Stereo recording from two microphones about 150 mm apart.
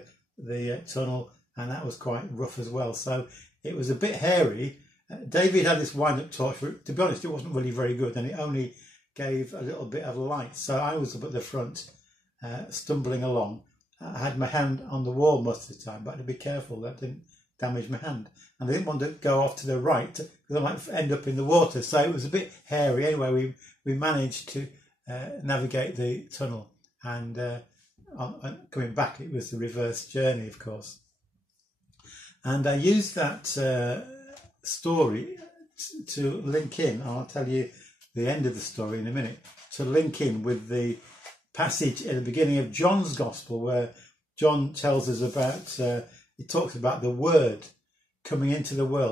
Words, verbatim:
the uh, tunnel, and that was quite rough as well. So it was a bit hairy. Uh, David had this wind-up torch, but to be honest, it wasn't really very good, and it only gave a little bit of light. So I was up at the front, uh, stumbling along. I had my hand on the wall most of the time, but I had to be careful that I didn't damage my hand. And I didn't want to go off to the right because I might end up in the water. So it was a bit hairy. Anyway, we we managed to uh, navigate the tunnel, and uh, on, coming back, it was the reverse journey, of course. And I used that uh, story to link in. I'll tell you the end of the story in a minute. To link in with the passage at the beginning of John's Gospel, where John tells us about, uh, he talks about the Word coming into the world.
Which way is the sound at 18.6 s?
20° left (ahead or behind).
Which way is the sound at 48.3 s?
15° left (ahead or behind).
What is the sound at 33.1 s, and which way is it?
Speech, 20° left (ahead or behind).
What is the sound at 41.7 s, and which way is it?
Speech, 15° left (ahead or behind).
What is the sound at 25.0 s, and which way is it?
Speech, 15° left (ahead or behind).